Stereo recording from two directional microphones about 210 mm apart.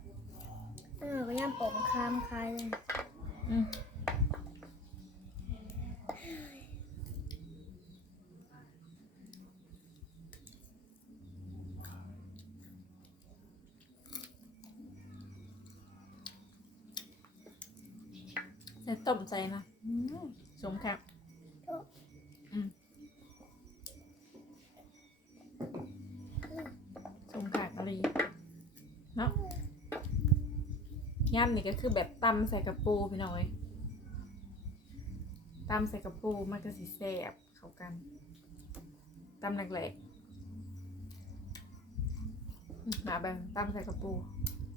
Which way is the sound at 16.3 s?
20° left (ahead or behind).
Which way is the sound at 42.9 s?
15° left (ahead or behind).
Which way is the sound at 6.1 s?
10° left (ahead or behind).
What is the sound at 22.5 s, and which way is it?
Mouse, 15° left (ahead or behind).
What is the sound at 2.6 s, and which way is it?
Dishes, 10° left (ahead or behind).